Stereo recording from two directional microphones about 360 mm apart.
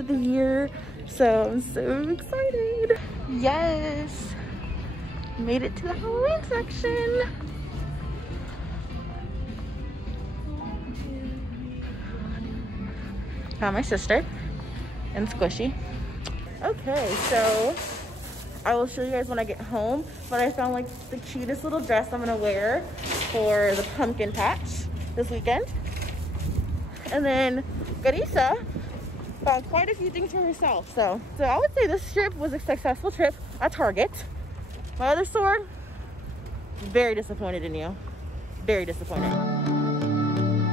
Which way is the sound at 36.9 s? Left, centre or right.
Centre.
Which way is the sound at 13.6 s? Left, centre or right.
Centre.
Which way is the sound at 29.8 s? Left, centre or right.
Left.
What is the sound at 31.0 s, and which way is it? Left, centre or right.
Speech, centre.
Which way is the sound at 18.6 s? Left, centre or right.
Centre.